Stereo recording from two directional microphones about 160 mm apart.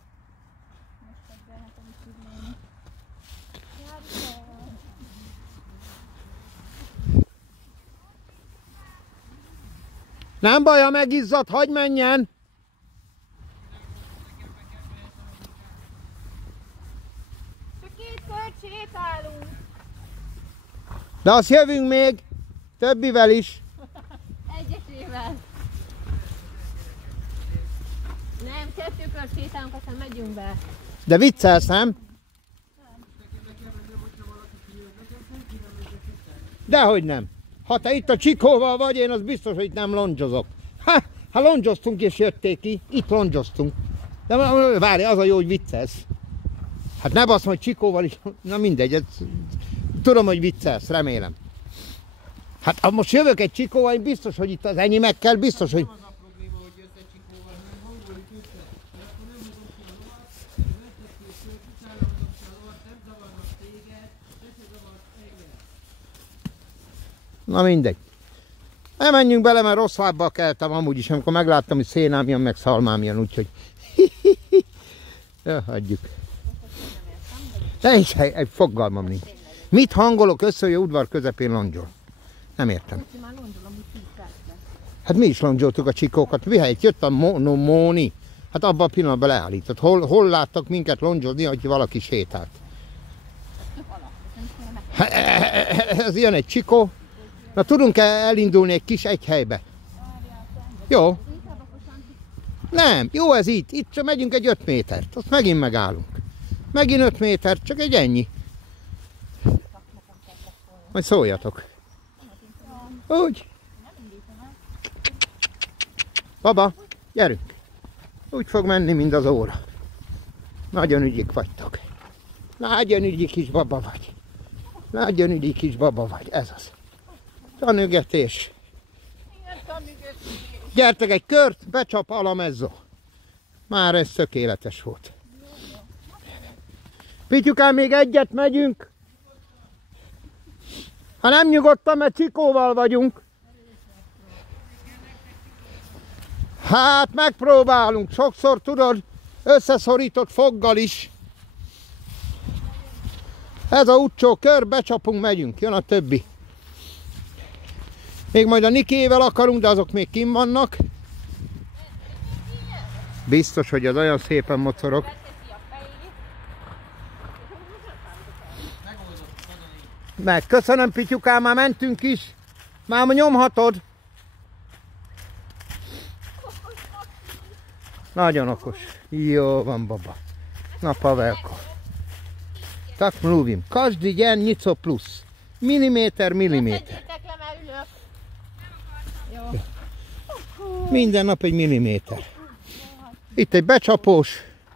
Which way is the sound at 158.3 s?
40° left (ahead or behind).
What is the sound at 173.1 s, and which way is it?
Speech, 20° right (ahead or behind).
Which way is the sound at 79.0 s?
25° left (ahead or behind).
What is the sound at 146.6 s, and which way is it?
Speech, 25° left (ahead or behind).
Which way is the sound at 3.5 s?
35° left (ahead or behind).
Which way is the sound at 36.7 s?
40° left (ahead or behind).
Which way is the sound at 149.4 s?
25° left (ahead or behind).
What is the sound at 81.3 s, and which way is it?
Speech, 20° left (ahead or behind).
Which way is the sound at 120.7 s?
25° left (ahead or behind).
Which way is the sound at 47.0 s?
30° left (ahead or behind).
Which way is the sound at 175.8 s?
25° right (ahead or behind).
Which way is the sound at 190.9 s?
45° right (ahead or behind).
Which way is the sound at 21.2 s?
20° left (ahead or behind).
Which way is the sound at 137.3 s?
25° left (ahead or behind).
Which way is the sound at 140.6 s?
35° left (ahead or behind).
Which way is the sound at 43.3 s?
40° left (ahead or behind).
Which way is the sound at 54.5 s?
60° left (ahead or behind).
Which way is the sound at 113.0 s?
35° left (ahead or behind).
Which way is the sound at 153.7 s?
30° left (ahead or behind).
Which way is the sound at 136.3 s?
30° left (ahead or behind).